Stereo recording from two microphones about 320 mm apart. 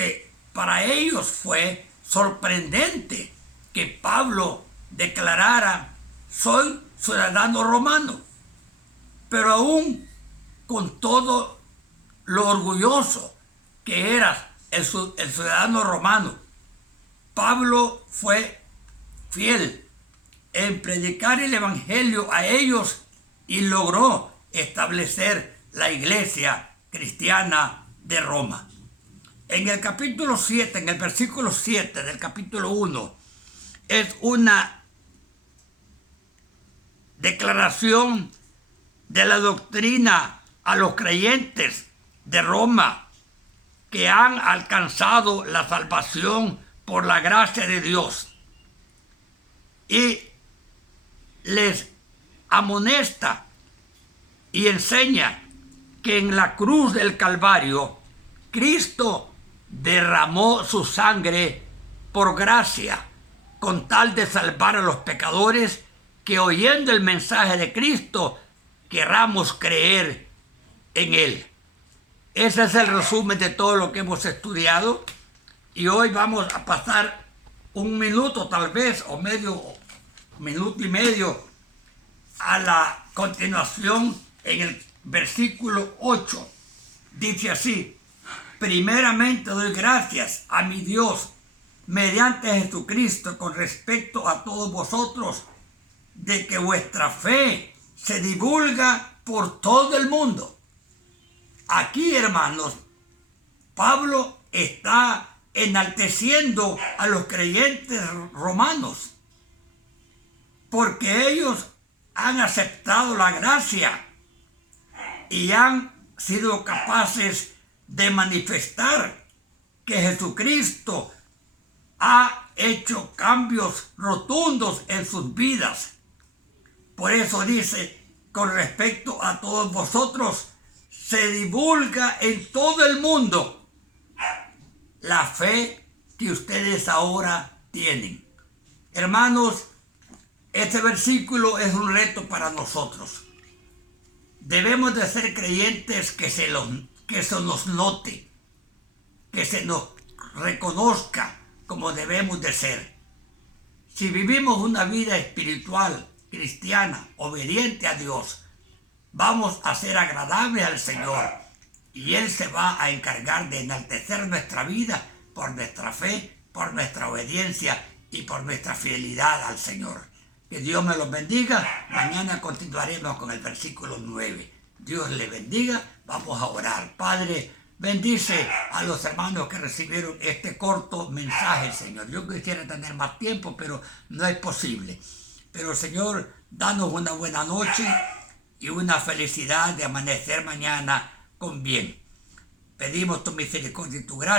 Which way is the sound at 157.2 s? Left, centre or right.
Centre.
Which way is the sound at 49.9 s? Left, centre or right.
Centre.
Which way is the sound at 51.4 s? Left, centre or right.
Centre.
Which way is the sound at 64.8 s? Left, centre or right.
Centre.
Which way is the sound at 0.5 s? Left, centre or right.
Centre.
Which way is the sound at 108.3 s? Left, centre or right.
Centre.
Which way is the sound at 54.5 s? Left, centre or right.
Centre.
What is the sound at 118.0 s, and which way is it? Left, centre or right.
Speech, centre.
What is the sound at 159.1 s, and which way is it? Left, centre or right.
Speech, centre.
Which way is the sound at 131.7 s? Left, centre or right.
Centre.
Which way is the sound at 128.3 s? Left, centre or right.
Centre.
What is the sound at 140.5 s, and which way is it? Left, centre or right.
Speech, centre.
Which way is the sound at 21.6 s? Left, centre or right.
Centre.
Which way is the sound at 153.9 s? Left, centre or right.
Centre.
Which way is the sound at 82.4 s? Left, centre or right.
Centre.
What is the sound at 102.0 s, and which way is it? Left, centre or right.
Speech, centre.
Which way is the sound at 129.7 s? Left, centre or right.
Centre.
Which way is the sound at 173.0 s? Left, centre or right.
Centre.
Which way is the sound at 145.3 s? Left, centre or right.
Centre.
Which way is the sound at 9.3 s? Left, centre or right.
Centre.